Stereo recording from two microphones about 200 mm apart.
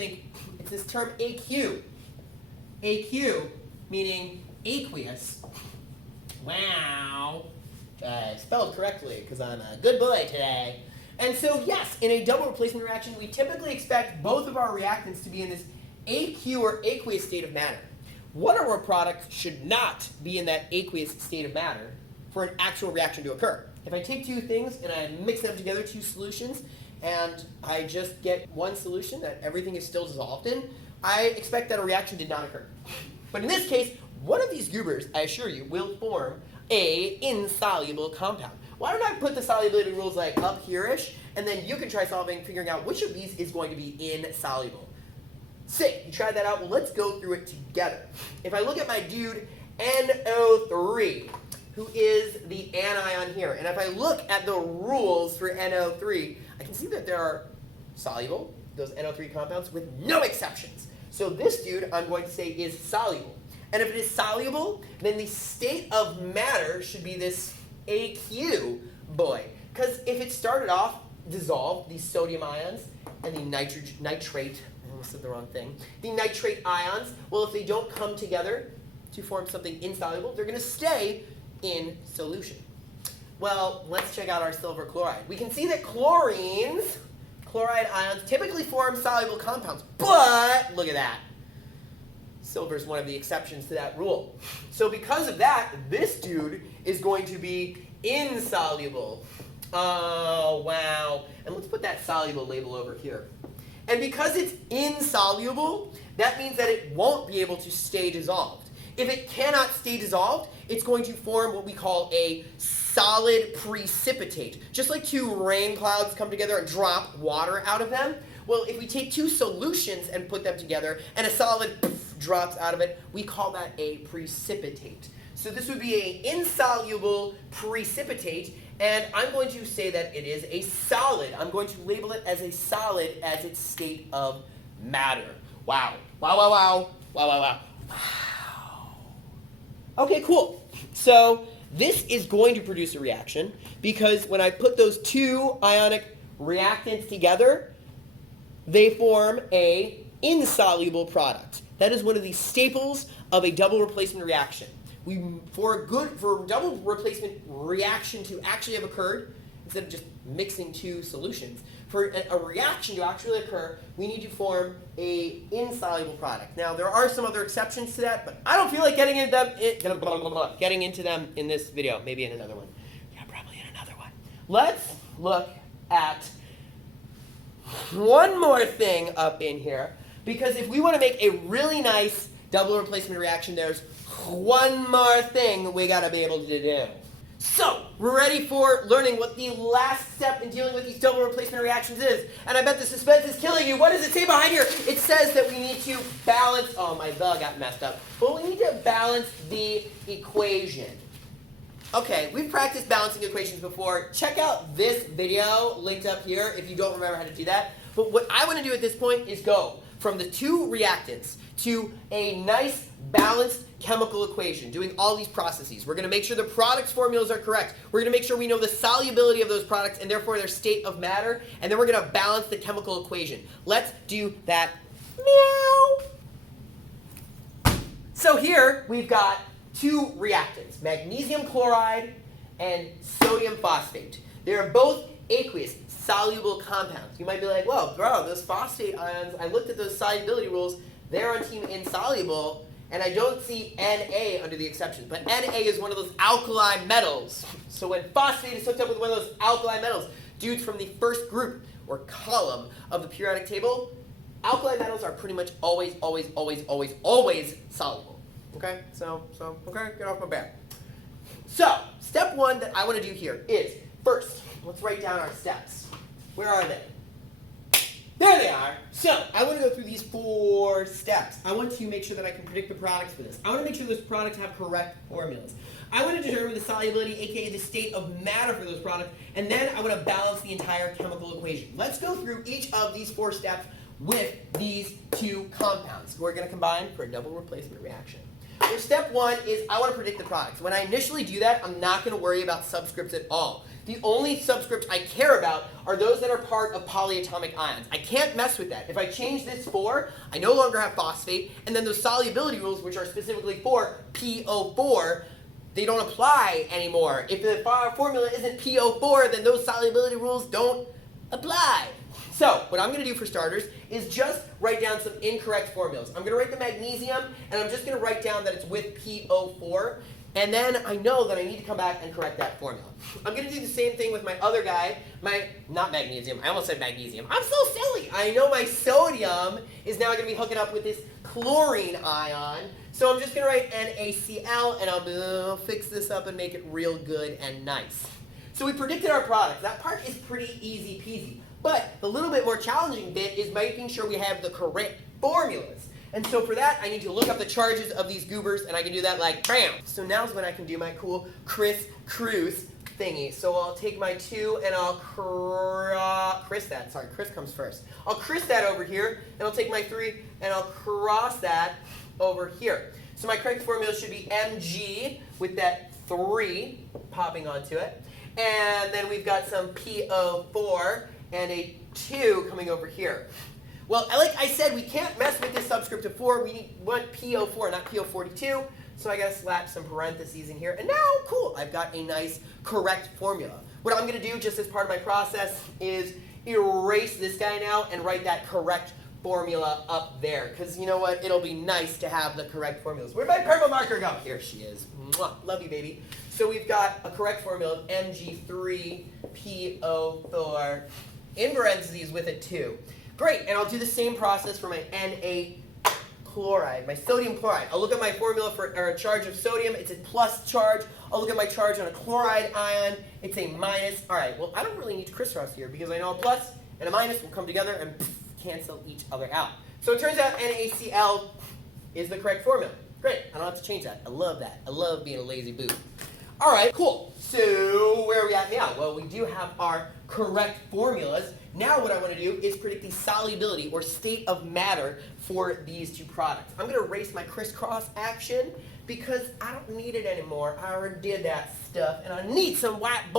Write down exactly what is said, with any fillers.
it's this term A Q. A Q meaning aqueous. Wow. Uh, spelled correctly because I'm a good boy today. And so yes, in a double replacement reaction, we typically expect both of our reactants to be in this A Q or aqueous state of matter. One of our products should not be in that aqueous state of matter for an actual reaction to occur. If I take two things and I mix them together, two solutions, and I just get one solution that everything is still dissolved in, I expect that a reaction did not occur. But in this case, one of these goobers, I assure you, will form a insoluble compound. Why don't I put the solubility rules like up here-ish, and then you can try solving, figuring out which of these is going to be insoluble. Sick, you tried that out? Well, let's go through it together. If I look at my dude N O three, who is the anion here, and if I look at the rules for N O three, I can see that there are soluble, those N O three compounds, with no exceptions. So this dude, I'm going to say, is soluble. And if it is soluble, then the state of matter should be this A Q boy. Because if it started off dissolved, these sodium ions and the nitri nitrate, I almost said the wrong thing, the nitrate ions, well, if they don't come together to form something insoluble, they're going to stay in solution. Well, let's check out our silver chloride. We can see that chlorines, chloride ions, typically form soluble compounds, but look at that. Silver is one of the exceptions to that rule. So because of that, this dude is going to be insoluble. Oh, wow. And let's put that soluble label over here. And because it's insoluble, that means that it won't be able to stay dissolved. If it cannot stay dissolved, it's going to form what we call a solid precipitate. Just like two rain clouds come together and drop water out of them. Well, if we take two solutions and put them together and a solid poof, drops out of it, we call that a precipitate. So this would be an insoluble precipitate, and I'm going to say that it is a solid. I'm going to label it as a solid as its state of matter. Wow. Wow, wow, wow. Wow, wow, wow. Wow. Okay, cool. So this is going to produce a reaction because when I put those two ionic reactants together, they form a insoluble product. That is one of the staples of a double replacement reaction. We, for a good, for a double replacement reaction to actually have occurred, instead of just mixing two solutions, for a, a reaction to actually occur, we need to form a insoluble product. Now, there are some other exceptions to that, but I don't feel like getting into them, it, blah, blah, blah, blah, getting into them in this video. Maybe in another one. Yeah, probably in another one. Let's look at one more thing up in here, because if we want to make a really nice double replacement reaction, there's one more thing we got to be able to do. So, we're ready for learning what the last step in dealing with these double replacement reactions is. And I bet the suspense is killing you. What does it say behind here? It says that we need to balance, oh, my the got messed up. Well, we need to balance the equation. Okay, we've practiced balancing equations before. Check out this video linked up here if you don't remember how to do that. But what I want to do at this point is go from the two reactants to a nice balanced chemical equation, doing all these processes. We're going to make sure the products formulas are correct. We're going to make sure we know the solubility of those products and therefore their state of matter. And then we're going to balance the chemical equation. Let's do that now. So here we've got two reactants, magnesium chloride and sodium phosphate. They are both aqueous, soluble compounds. You might be like, well, bro, those phosphate ions, I looked at those solubility rules, they're on team insoluble, and I don't see N A under the exceptions. But N A is one of those alkali metals. So when phosphate is hooked up with one of those alkali metals, dudes from the first group or column of the periodic table, alkali metals are pretty much always, always, always, always, always soluble. Okay? So, so, okay, get off my back. So, step one that I want to do here is, first, let's write down our steps. Where are they? There they are. So, I want to go through these four steps. I want to make sure that I can predict the products for this. I want to make sure those products have correct formulas. I want to determine the solubility, aka the state of matter for those products, and then I want to balance the entire chemical equation. Let's go through each of these four steps with these two compounds. We're going to combine for a double replacement reaction. So step one is I want to predict the products. When I initially do that, I'm not going to worry about subscripts at all. The only subscripts I care about are those that are part of polyatomic ions. I can't mess with that. If I change this four, I no longer have phosphate, and then those solubility rules, which are specifically for P O four, they don't apply anymore. If the formula isn't P O four, then those solubility rules don't apply. So, what I'm going to do for starters is just write down some incorrect formulas. I'm going to write the magnesium, and I'm just going to write down that it's with P O four, and then I know that I need to come back and correct that formula. I'm going to do the same thing with my other guy, my, not magnesium, I almost said magnesium. I'm so silly. I know my sodium is now going to be hooking up with this chlorine ion, so I'm just going to write N A C L, and I'll uh, fix this up and make it real good and nice. So we predicted our products. That part is pretty easy peasy. But the little bit more challenging bit is making sure we have the correct formulas. And so for that, I need to look up the charges of these goobers, and I can do that like bam. So now's when I can do my cool Chris Cruz thingy. So I'll take my two and I'll cr Chris that. Sorry, Chris comes first. I'll Chris that over here, and I'll take my three and I'll cross that over here. So my correct formula should be M G with that three popping onto it. And then we've got some P O four and a two coming over here. Well, like I said, we can't mess with this subscript of four. We need want P O four, not P O forty-two. So I got to slap some parentheses in here. And now, cool, I've got a nice correct formula. What I'm going to do just as part of my process is erase this guy now and write that correct formula up there. Because you know what? It'll be nice to have the correct formulas. Where'd my purple marker go? Here she is. Mwah. Love you, baby. So we've got a correct formula of M G three P O four in parentheses with a two. Great, and I'll do the same process for my N A chloride, my sodium chloride. I'll look at my formula for or a charge of sodium, it's a plus charge. I'll look at my charge on a chloride ion, it's a minus. All right, well, I don't really need to crisscross here because I know a plus and a minus will come together and poof, cancel each other out. So it turns out N A C L is the correct formula. Great, I don't have to change that. I love that. I love being a lazy boob. All right, cool. So where are we at now? Well, we do have our correct formulas. Now what I want to do is predict the solubility or state of matter for these two products. I'm going to erase my crisscross action because I don't need it anymore. I already did that stuff, and I need some white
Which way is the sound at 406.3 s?
5° right (ahead or behind).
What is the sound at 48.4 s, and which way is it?
Speech, 5° right (ahead or behind).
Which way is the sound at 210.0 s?
Centre (ahead or behind).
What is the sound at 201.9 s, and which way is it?
Speech, centre (ahead or behind).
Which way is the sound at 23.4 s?
25° left (ahead or behind).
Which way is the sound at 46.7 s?
10° right (ahead or behind).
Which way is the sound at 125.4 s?
5° right (ahead or behind).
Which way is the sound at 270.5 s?
35° left (ahead or behind).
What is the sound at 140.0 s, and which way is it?
A woman's voice, 25° left (ahead or behind).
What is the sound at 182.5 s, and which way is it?
A man's voice, 20° left (ahead or behind).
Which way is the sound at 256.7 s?
Centre (ahead or behind).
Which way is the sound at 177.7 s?
Centre (ahead or behind).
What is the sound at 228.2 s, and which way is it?
A woman's voice, 15° left (ahead or behind).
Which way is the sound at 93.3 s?
Centre (ahead or behind).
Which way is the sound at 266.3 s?
35° left (ahead or behind).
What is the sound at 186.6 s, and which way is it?
Speech, 20° left (ahead or behind).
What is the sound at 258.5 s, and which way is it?
Speech, 5° left (ahead or behind).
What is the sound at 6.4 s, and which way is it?
Speech, 25° left (ahead or behind).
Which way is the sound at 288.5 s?
5° left (ahead or behind).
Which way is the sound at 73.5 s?
Centre (ahead or behind).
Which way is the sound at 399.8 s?
5° left (ahead or behind).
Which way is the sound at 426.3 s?
20° left (ahead or behind).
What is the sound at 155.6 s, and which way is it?
Speech, 30° left (ahead or behind).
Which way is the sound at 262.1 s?
Centre (ahead or behind).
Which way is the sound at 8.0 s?
30° left (ahead or behind).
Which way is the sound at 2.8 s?
30° left (ahead or behind).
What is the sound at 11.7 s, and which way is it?
Speech, 40° left (ahead or behind).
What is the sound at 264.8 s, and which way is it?
Speech, 20° left (ahead or behind).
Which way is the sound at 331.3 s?
15° left (ahead or behind).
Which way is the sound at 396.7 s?
5° left (ahead or behind).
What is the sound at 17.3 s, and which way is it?
A woman's voice, 35° left (ahead or behind).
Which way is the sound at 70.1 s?
Centre (ahead or behind).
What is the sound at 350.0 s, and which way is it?
Speech, 5° right (ahead or behind).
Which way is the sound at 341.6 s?
25° left (ahead or behind).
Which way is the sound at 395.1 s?
Centre (ahead or behind).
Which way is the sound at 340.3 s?
25° left (ahead or behind).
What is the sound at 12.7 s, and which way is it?
A woman's voice, 25° left (ahead or behind).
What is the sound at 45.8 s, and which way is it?
A woman's voice, 5° right (ahead or behind).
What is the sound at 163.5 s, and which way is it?
A man's voice, 25° left (ahead or behind).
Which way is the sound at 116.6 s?
5° right (ahead or behind).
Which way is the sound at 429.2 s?
5° left (ahead or behind).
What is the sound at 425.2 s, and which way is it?
Speech, centre (ahead or behind).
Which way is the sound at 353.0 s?
Centre (ahead or behind).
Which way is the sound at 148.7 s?
40° left (ahead or behind).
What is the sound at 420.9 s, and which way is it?
Speech, 10° right (ahead or behind).